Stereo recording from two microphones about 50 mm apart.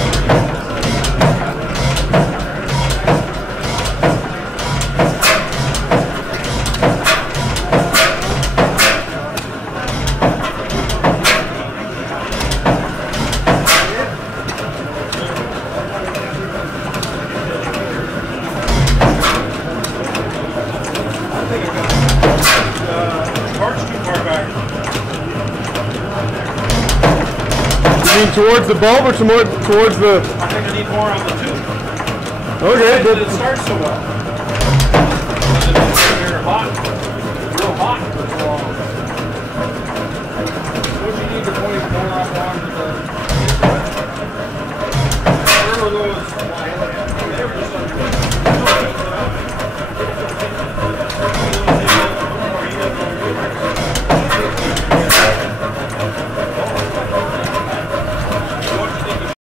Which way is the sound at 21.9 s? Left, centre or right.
Centre.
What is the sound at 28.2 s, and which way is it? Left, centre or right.
Speech, right.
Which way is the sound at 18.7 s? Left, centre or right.
Centre.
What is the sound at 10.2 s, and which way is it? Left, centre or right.
Vehicle, left.